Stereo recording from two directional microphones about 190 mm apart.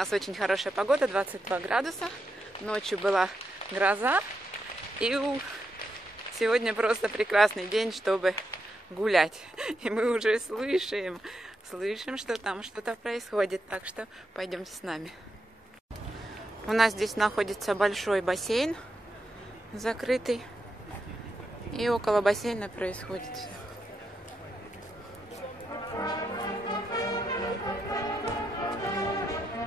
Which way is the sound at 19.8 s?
Centre (ahead or behind).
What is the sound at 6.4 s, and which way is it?
Speech, 5° right (ahead or behind).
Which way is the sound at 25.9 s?
20° left (ahead or behind).